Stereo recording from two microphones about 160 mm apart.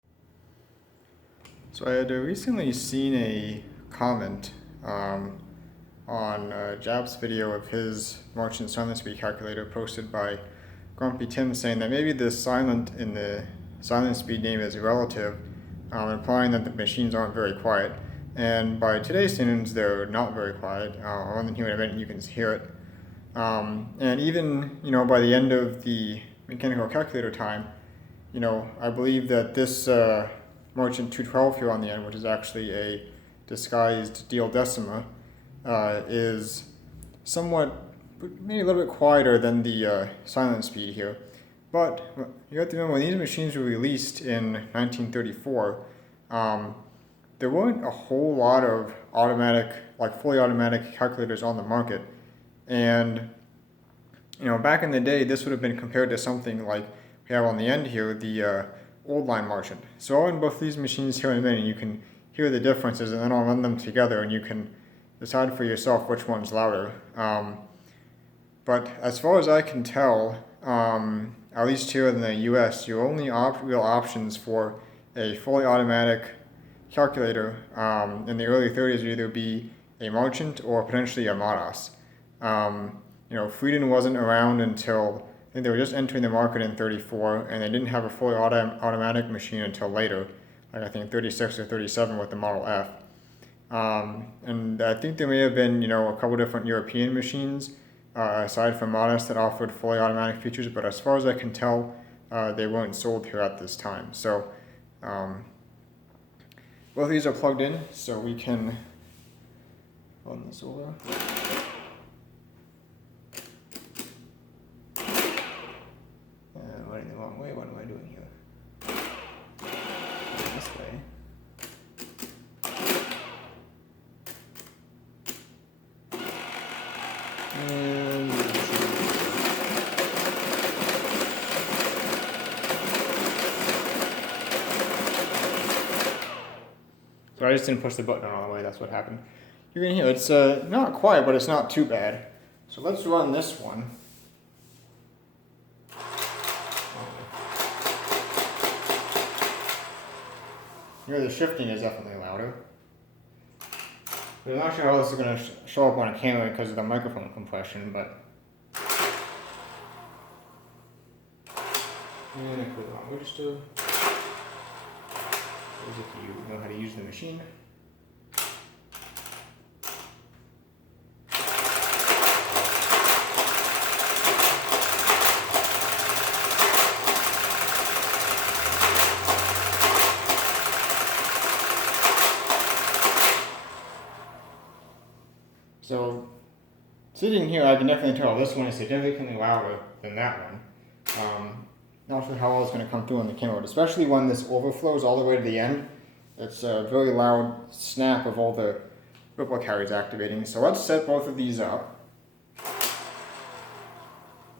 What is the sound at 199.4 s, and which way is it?
Speech, 5° right (ahead or behind).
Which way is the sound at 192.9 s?
35° right (ahead or behind).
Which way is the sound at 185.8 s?
55° right (ahead or behind).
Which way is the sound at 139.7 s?
45° left (ahead or behind).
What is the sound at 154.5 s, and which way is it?
Speech, 65° right (ahead or behind).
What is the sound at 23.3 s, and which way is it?
Speech, 15° left (ahead or behind).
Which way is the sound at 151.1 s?
60° right (ahead or behind).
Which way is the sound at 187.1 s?
45° right (ahead or behind).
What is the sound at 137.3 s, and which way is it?
Speech, 55° left (ahead or behind).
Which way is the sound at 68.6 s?
5° left (ahead or behind).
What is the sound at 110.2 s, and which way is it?
Speech, 45° left (ahead or behind).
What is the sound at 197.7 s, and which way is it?
Speech, 35° right (ahead or behind).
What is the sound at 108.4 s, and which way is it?
Speech, 25° left (ahead or behind).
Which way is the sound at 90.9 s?
10° left (ahead or behind).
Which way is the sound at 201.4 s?
25° right (ahead or behind).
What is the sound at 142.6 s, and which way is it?
Speech, 25° right (ahead or behind).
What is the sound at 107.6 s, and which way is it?
Speech, 45° left (ahead or behind).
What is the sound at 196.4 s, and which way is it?
Speech, 45° right (ahead or behind).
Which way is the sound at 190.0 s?
70° right (ahead or behind).